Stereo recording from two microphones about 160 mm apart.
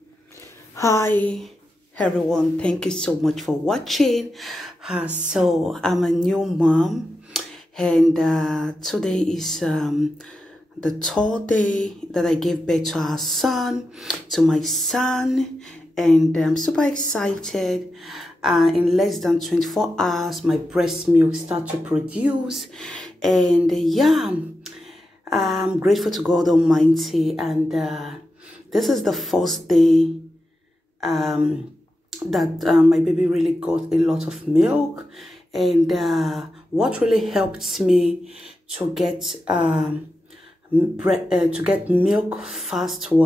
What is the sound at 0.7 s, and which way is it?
A woman's voice, 15° left (ahead or behind).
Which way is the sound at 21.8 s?
10° right (ahead or behind).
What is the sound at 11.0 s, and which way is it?
A woman's voice, 5° left (ahead or behind).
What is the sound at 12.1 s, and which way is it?
A woman's voice, centre (ahead or behind).